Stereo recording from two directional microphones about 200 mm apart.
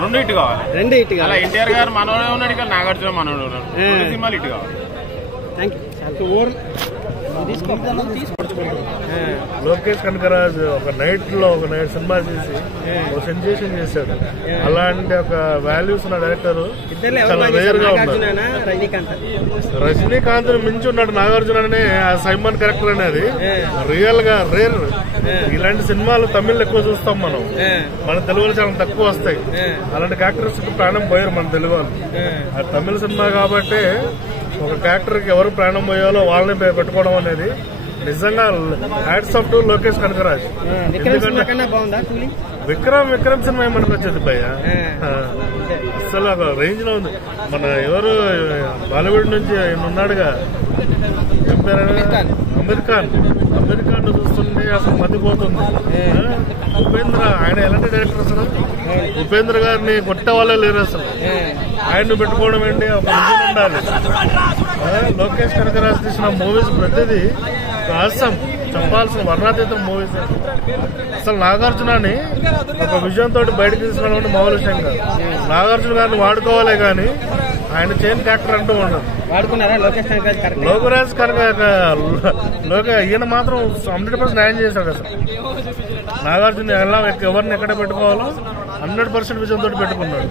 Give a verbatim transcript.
రెండు ఇటు కావాలి, రెండు ఇటు కావాలి. ఎన్టీఆర్ గారు మనోడే ఉన్నాడు, ఇక్కడ నాగార్జున మనోడు ఉన్నాడు, సినిమాలు ఇటు కావాలి. Thank you. లోకేష్ కనకరాజు ఒక నైట్ లో ఒక నైట్ సినిమా చేసి ఒక సెన్సేషన్ చేశాడు. అలాంటి ఒక వాల్యూస్ ఉన్న డైరెక్టర్ చాలా రేర్ గా ఉన్నాడు. రజనీకాంత్ మించి ఉన్నాడు నాగార్జున అనే సైమన్ క్యారెక్టర్ అనేది రియల్ గా రేర్. ఇలాంటి సినిమాలు తమిళ్ ఎక్కువ చూస్తాం మనం, మన తెలుగులో చాలా తక్కువ వస్తాయి. అలాంటి క్యారెక్టర్స్ ప్రాణం పోయారు మన తెలుగు వాళ్ళు. అది తమిళ సినిమా కాబట్టి ఒక క్యారెక్టర్ కి ఎవరు ప్రాణం పోయాలో వాళ్ళని పెట్టుకోవడం అనేది నిజంగా hats off to Lokesh Kanagaraj. Vikram Vikram cinema ఏమనుకు వచ్చేది భయ్య, అసలు ఒక రేంజ్ లో ఉంది. మన ఎవరు బాలీవుడ్ నుంచి ఉన్నాడుగా, ఏం పేరు, అమీర్ ఖాన్. అమీర్ ఖాన్ చూస్తుంటే అసలు మతిపోతుంది. ఉపేంద్ర, ఆయన ఎలాంటి డైరెక్టర్ అసలు, ఉపేంద్ర గారిని కొట్టే వాళ్ళే లేరు అసలు. ఆయన్ని పెట్టుకోవడం ఏంటి, ఒక నిజం ఉండాలి. లోకేష్ కనకరాజ్ తీసిన మూవీస్ ప్రతిదీ హాస్యం చెప్పాల్సిన వర్ణాతీత మూవీస్. అసలు నాగార్జునని ఒక విజయం తోటి బయటకు తీసుకురావడం మామూలు విషయం కాదు. నాగార్జున గారిని వాడుకోవాలే గాని ఆయన చైన్ క్యారెక్టర్ అంటూ ఉండదు. వాడుకున్నారా లోకేష్ కనకరాజ్? లోకరాజ్ కనుక లోక ఈయన మాత్రం హండ్రెడ్ పర్సెంట్ న్యాయం చేశాడు. అసలు నాగార్జున ఎలా ఎవరిని ఎక్కడ పెట్టుకోవాలో హండ్రెడ్ పర్సెంట్ విజయం తోటి పెట్టుకున్నాడు.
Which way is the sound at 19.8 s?
5° left (ahead or behind).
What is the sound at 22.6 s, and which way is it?
A man's voice, 5° left (ahead or behind).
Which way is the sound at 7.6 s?
35° left (ahead or behind).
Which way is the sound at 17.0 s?
45° left (ahead or behind).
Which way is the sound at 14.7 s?
5° left (ahead or behind).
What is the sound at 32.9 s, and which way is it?
A man's voice, 10° left (ahead or behind).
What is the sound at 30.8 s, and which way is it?
A man's voice, 10° left (ahead or behind).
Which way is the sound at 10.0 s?
10° left (ahead or behind).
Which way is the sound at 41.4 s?
55° left (ahead or behind).